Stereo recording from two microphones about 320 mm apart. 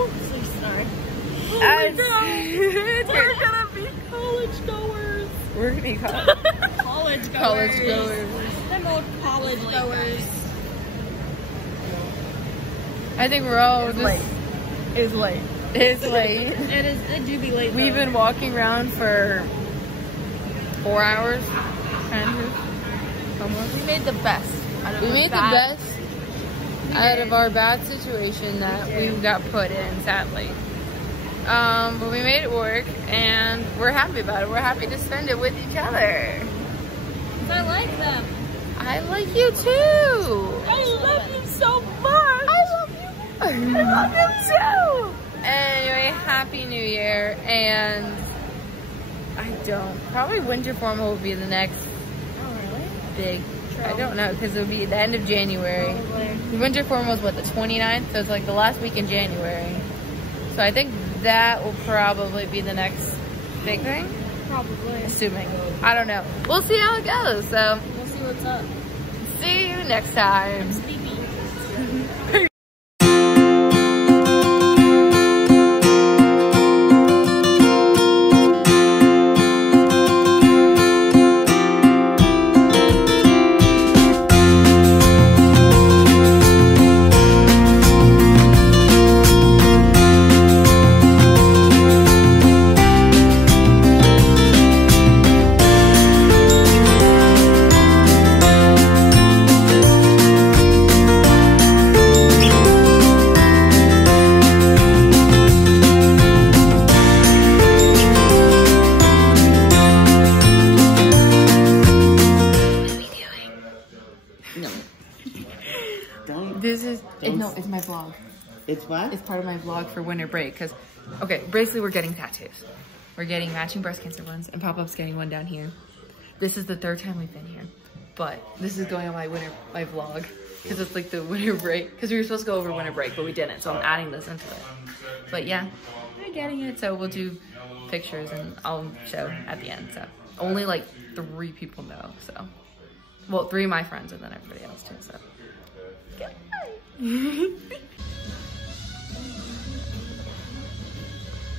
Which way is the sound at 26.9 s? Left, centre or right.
Centre.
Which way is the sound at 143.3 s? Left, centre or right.
Centre.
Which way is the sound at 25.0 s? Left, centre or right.
Centre.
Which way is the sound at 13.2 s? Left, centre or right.
Centre.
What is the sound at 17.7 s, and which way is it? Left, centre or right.
Speech, centre.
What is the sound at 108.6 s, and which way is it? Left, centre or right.
Music, centre.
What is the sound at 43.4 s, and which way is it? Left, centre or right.
Speech, centre.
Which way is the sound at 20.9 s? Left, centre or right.
Centre.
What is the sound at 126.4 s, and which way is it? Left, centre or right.
Speech, centre.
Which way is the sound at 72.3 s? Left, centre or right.
Centre.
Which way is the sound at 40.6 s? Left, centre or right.
Centre.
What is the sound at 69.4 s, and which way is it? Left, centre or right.
Speech, centre.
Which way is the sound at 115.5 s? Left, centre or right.
Centre.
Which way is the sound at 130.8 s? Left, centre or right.
Centre.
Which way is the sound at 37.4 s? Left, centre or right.
Centre.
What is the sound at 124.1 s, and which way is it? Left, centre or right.
Speech, centre.